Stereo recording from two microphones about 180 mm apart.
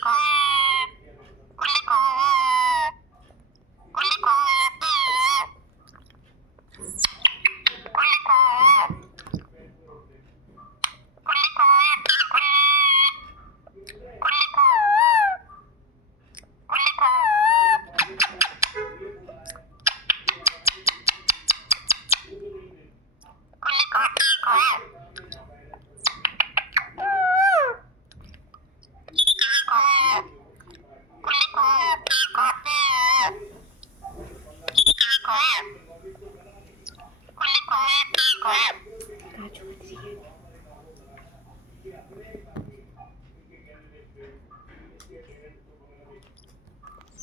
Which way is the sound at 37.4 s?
Centre (ahead or behind).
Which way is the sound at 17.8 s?
15° right (ahead or behind).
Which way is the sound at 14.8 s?
15° right (ahead or behind).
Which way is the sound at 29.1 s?
25° right (ahead or behind).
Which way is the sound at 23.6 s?
25° right (ahead or behind).